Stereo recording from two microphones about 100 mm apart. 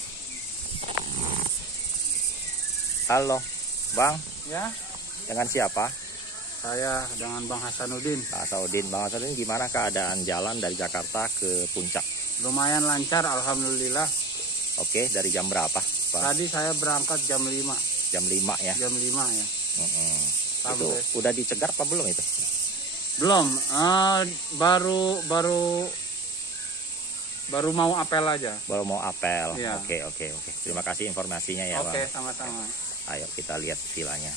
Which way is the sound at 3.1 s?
30° left (ahead or behind).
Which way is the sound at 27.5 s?
35° left (ahead or behind).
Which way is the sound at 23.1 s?
45° left (ahead or behind).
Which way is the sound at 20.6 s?
35° left (ahead or behind).